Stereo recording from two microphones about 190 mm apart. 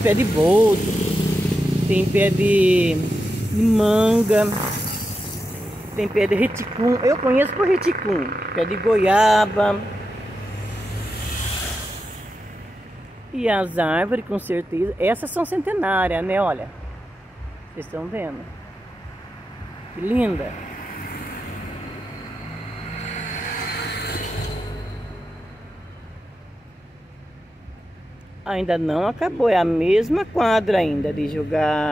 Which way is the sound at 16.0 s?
10° right (ahead or behind).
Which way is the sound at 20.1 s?
5° right (ahead or behind).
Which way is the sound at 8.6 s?
Centre (ahead or behind).